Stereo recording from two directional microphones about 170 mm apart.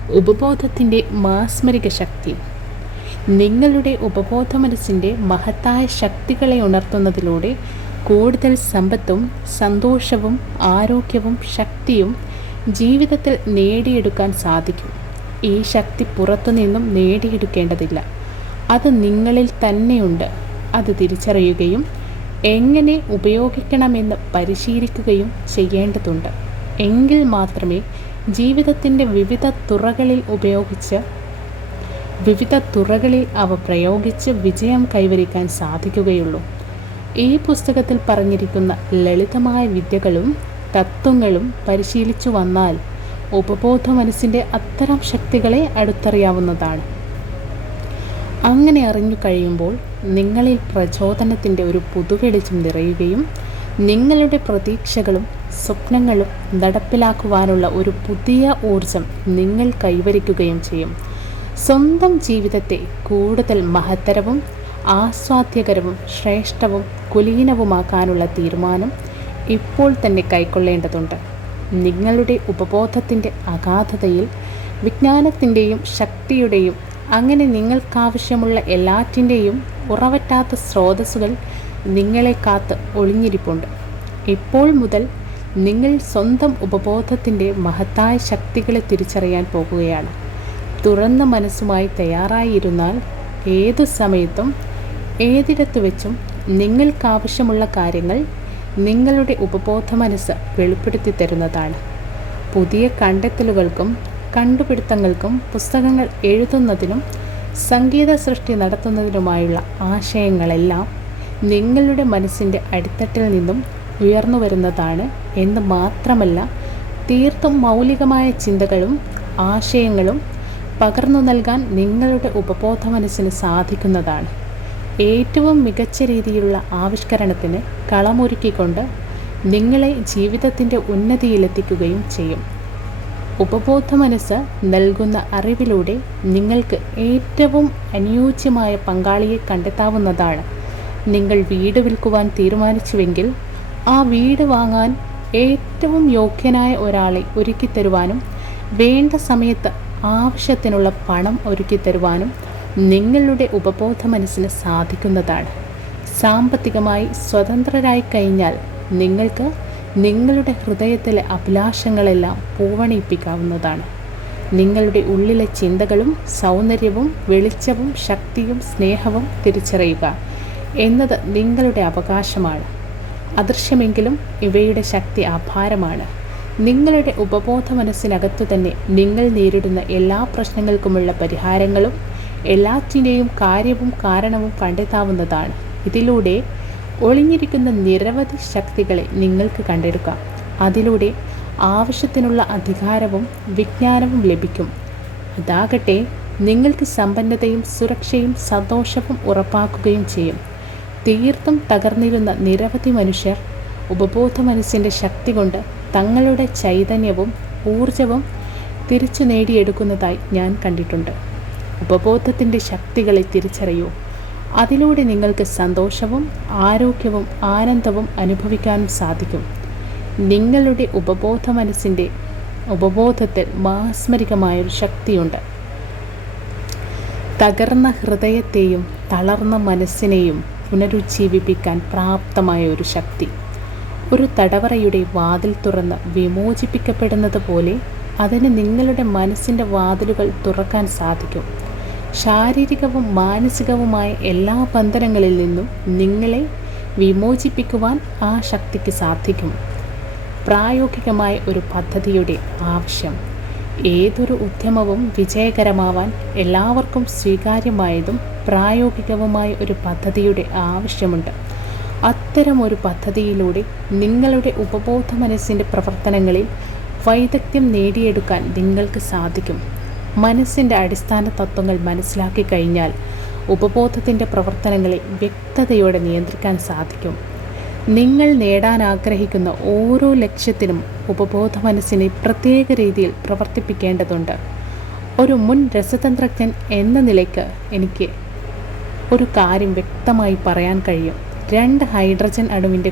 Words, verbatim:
ഉപബോധത്തിൻ്റെ മാസ്മരിക ശക്തി. നിങ്ങളുടെ ഉപബോധ മനസ്സിൻ്റെ മഹത്തായ ശക്തികളെ ഉണർത്തുന്നതിലൂടെ കൂടുതൽ സമ്പത്തും സന്തോഷവും ആരോഗ്യവും ശക്തിയും ജീവിതത്തിൽ നേടിയെടുക്കാൻ സാധിക്കും. ഈ ശക്തി പുറത്തുനിന്നും നേടിയെടുക്കേണ്ടതില്ല, അത് നിങ്ങളിൽ തന്നെയുണ്ട്. അത് തിരിച്ചറിയുകയും എങ്ങനെ ഉപയോഗിക്കണമെന്ന് പരിശീലിക്കുകയും ചെയ്യേണ്ടതുണ്ട്. എങ്കിൽ മാത്രമേ ജീവിതത്തിൻ്റെ വിവിധ തുറകളിൽ ഉപയോഗിച്ച് വിവിധ തുറകളിൽ അവ പ്രയോഗിച്ച് വിജയം കൈവരിക്കാൻ സാധിക്കുകയുള്ളൂ. ഈ പുസ്തകത്തിൽ പറഞ്ഞിരിക്കുന്ന ലളിതമായ വിദ്യകളും തത്വങ്ങളും പരിശീലിച്ചു വന്നാൽ ഉപബോധ മനസ്സിൻ്റെ അത്തരം ശക്തികളെ അടുത്തറിയാവുന്നതാണ്. അങ്ങനെ അറിഞ്ഞു കഴിയുമ്പോൾ നിങ്ങളിൽ പ്രചോദനത്തിൻ്റെ ഒരു പുതുവെളിച്ചം നിറയുകയും നിങ്ങളുടെ പ്രതീക്ഷകളും സ്വപ്നങ്ങളും നടപ്പിലാക്കുവാനുള്ള ഒരു പുതിയ ഊർജം നിങ്ങൾ കൈവരിക്കുകയും ചെയ്യും. സ്വന്തം ജീവിതത്തെ കൂടുതൽ മഹത്തരവും ആസ്വാദ്യകരവും ശ്രേഷ്ഠവും കുലീനവുമാക്കാനുള്ള തീരുമാനം ഇപ്പോൾ തന്നെ കൈക്കൊള്ളേണ്ടതുണ്ട്. നിങ്ങളുടെ ഉപബോധത്തിൻ്റെ അഗാധതയിൽ വിജ്ഞാനത്തിൻ്റെയും ശക്തിയുടെയും അങ്ങനെ നിങ്ങൾക്കാവശ്യമുള്ള എല്ലാറ്റിൻ്റെയും ഉറവറ്റാത്ത സ്രോതസ്സുകൾ നിങ്ങളെ കാത്ത് ഒളിഞ്ഞിരിപ്പുണ്ട്. ഇപ്പോൾ മുതൽ നിങ്ങൾ സ്വന്തം ഉപബോധത്തിൻ്റെ മഹത്തായ ശക്തികളെ തിരിച്ചറിയാൻ പോകുകയാണ്. തുറന്ന മനസ്സുമായി തയ്യാറായിരുന്നാൽ ഏതു സമയത്തും ഏതിടത്ത് വെച്ചും നിങ്ങൾക്കാവശ്യമുള്ള കാര്യങ്ങൾ നിങ്ങളുടെ ഉപബോധ മനസ്സ് വെളിപ്പെടുത്തി തരുന്നതാണ്. പുതിയ കണ്ടെത്തലുകൾക്കും കണ്ടുപിടുത്തങ്ങൾക്കും പുസ്തകങ്ങൾ എഴുതുന്നതിനും സംഗീത സൃഷ്ടി നടത്തുന്നതിനുമായുള്ള ആശയങ്ങളെല്ലാം നിങ്ങളുടെ മനസ്സിൻ്റെ അടിത്തട്ടിൽ നിന്നും ഉയർന്നു വരുന്നതാണ് എന്ന് മാത്രമല്ല, തീർത്തും മൗലികമായ ചിന്തകളും ആശയങ്ങളും പകർന്നു നൽകാൻ നിങ്ങളുടെ ഉപബോധ മനസ്സിന് സാധിക്കുന്നതാണ്. ഏറ്റവും മികച്ച രീതിയിലുള്ള ആവിഷ്കരണത്തിന് കളമൊരുക്കിക്കൊണ്ട് നിങ്ങളെ ജീവിതത്തിൻ്റെ ഉന്നതിയിലെത്തിക്കുകയും ചെയ്യും. ഉപബോധ മനസ്സ് നൽകുന്ന അറിവിലൂടെ നിങ്ങൾക്ക് ഏറ്റവും അനുയോജ്യമായ പങ്കാളിയെ കണ്ടെത്താവുന്നതാണ്. നിങ്ങൾ വീട് വിൽക്കുവാൻ തീരുമാനിച്ചുവെങ്കിൽ ആ വീട് വാങ്ങാൻ ഏറ്റവും യോഗ്യനായ ഒരാളെ ഒരുക്കിത്തരുവാനും വേണ്ട സമയത്ത് ആവശ്യത്തിനുള്ള പണം ഒരുക്കിത്തരുവാനും നിങ്ങളുടെ ഉപബോധ മനസ്സിന് സാധിക്കുന്നതാണ്. സാമ്പത്തികമായി സ്വതന്ത്രരായി കഴിഞ്ഞാൽ നിങ്ങൾക്ക് നിങ്ങളുടെ ഹൃദയത്തിലെ അഭിലാഷങ്ങളെല്ലാം പൂവണിയിപ്പിക്കാവുന്നതാണ്. നിങ്ങളുടെ ഉള്ളിലെ ചിന്തകളും സൗന്ദര്യവും വെളിച്ചവും ശക്തിയും സ്നേഹവും തിരിച്ചറിയുക എന്നത് നിങ്ങളുടെ അവകാശമാണ്. അദൃശ്യമെങ്കിലും ഇവയുടെ ശക്തി അപാരമാണ്. നിങ്ങളുടെ ഉപബോധ മനസ്സിനകത്തു തന്നെ നിങ്ങൾ നേരിടുന്ന എല്ലാ പ്രശ്നങ്ങൾക്കുമുള്ള പരിഹാരങ്ങളും എല്ലാറ്റിൻ്റെയും കാര്യവും കാരണവും കണ്ടെത്താവുന്നതാണ്. ഇതിലൂടെ ഒളിഞ്ഞിരിക്കുന്ന നിരവധി ശക്തികളെ നിങ്ങൾക്ക് കണ്ടെടുക്കാം. അതിലൂടെ ആവശ്യത്തിനുള്ള അധികാരവും വിജ്ഞാനവും ലഭിക്കും. അതാകട്ടെ നിങ്ങൾക്ക് സമ്പന്നതയും സുരക്ഷയും സന്തോഷവും ഉറപ്പാക്കുകയും ചെയ്യും. തീർത്തും തകർന്നിരുന്ന നിരവധി മനുഷ്യർ ഉപബോധ മനസ്സിൻ്റെ ശക്തി കൊണ്ട് തങ്ങളുടെ ചൈതന്യവും ഊർജവും തിരിച്ചു നേടിയെടുക്കുന്നതായി ഞാൻ കണ്ടിട്ടുണ്ട്. ഉപബോധത്തിൻ്റെ ശക്തികളെ തിരിച്ചറിയൂ. അതിലൂടെ നിങ്ങൾക്ക് സന്തോഷവും ആരോഗ്യവും ആനന്ദവും അനുഭവിക്കാനും സാധിക്കും. നിങ്ങളുടെ ഉപബോധ മനസ്സിൻ്റെ ഉപബോധത്തിൽ മാസ്മരികമായൊരു ശക്തിയുണ്ട്. തകർന്ന ഹൃദയത്തെയും തളർന്ന മനസ്സിനെയും പുനരുജ്ജീവിപ്പിക്കാൻ പ്രാപ്തമായ ഒരു ശക്തി. ഒരു തടവറയുടെ വാതിൽ തുറന്ന് വിമോചിപ്പിക്കപ്പെടുന്നത് പോലെ അതിന് നിങ്ങളുടെ മനസ്സിൻ്റെ വാതിലുകൾ തുറക്കാൻ സാധിക്കും. ശാരീരികവും മാനസികവുമായ എല്ലാ ബന്ധനങ്ങളിൽ നിന്നും നിങ്ങളെ വിമോചിപ്പിക്കുവാൻ ആ ശക്തിക്ക് സാധിക്കും. പ്രായോഗികമായ ഒരു പദ്ധതിയുടെ ആവശ്യം. ഏതൊരു ഉദ്യമവും വിജയകരമാവാൻ എല്ലാവർക്കും സ്വീകാര്യമായതും പ്രായോഗികവുമായ ഒരു പദ്ധതിയുടെ ആവശ്യമുണ്ട്. അത്തരമൊരു പദ്ധതിയിലൂടെ നിങ്ങളുടെ ഉപബോധ മനസ്സിൻ്റെ പ്രവർത്തനങ്ങളിൽ വൈദഗ്ധ്യം നേടിയെടുക്കാൻ നിങ്ങൾക്ക് സാധിക്കും. മനസ്സിൻ്റെ അടിസ്ഥാന തത്വങ്ങൾ മനസ്സിലാക്കി കഴിഞ്ഞാൽ ഉപബോധത്തിൻ്റെ പ്രവർത്തനങ്ങളെ വ്യക്തതയോടെ നിയന്ത്രിക്കാൻ സാധിക്കും. നിങ്ങൾ നേടാൻ ആഗ്രഹിക്കുന്ന ഓരോ ലക്ഷ്യത്തിനും ഉപബോധ മനസ്സിനെ പ്രത്യേക രീതിയിൽ പ്രവർത്തിപ്പിക്കേണ്ടതുണ്ട്. ഒരു മുൻ രസതന്ത്രജ്ഞൻ എന്ന നിലയ്ക്ക് എനിക്ക് ഒരു കാര്യം വ്യക്തമായി പറയാൻ കഴിയും. രണ്ട് ഹൈഡ്രജൻ അണുവിൻ്റെ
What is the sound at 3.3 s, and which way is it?
A woman's voice, 45° right (ahead or behind).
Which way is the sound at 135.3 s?
45° right (ahead or behind).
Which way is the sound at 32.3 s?
40° right (ahead or behind).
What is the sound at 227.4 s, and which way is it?
A woman's voice, 45° right (ahead or behind).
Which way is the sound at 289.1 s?
40° right (ahead or behind).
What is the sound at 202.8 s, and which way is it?
A woman's voice, 40° right (ahead or behind).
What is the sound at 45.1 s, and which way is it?
Speech, 40° right (ahead or behind).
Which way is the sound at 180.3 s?
40° right (ahead or behind).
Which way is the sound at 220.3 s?
40° right (ahead or behind).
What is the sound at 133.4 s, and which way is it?
A woman's voice, 35° right (ahead or behind).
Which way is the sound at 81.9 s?
50° right (ahead or behind).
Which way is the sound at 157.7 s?
45° right (ahead or behind).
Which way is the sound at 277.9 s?
45° right (ahead or behind).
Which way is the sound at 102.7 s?
45° right (ahead or behind).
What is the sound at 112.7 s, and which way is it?
A woman's voice, 45° right (ahead or behind).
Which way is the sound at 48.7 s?
45° right (ahead or behind).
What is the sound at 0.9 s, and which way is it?
A woman's voice, 45° right (ahead or behind).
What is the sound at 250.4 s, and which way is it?
A woman's voice, 40° right (ahead or behind).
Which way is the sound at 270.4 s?
40° right (ahead or behind).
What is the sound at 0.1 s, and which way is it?
A woman's voice, 30° right (ahead or behind).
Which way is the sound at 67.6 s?
40° right (ahead or behind).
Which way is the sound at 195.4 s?
45° right (ahead or behind).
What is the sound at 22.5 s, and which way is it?
A woman's voice, 45° right (ahead or behind).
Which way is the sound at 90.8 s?
40° right (ahead or behind).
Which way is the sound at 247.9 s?
40° right (ahead or behind).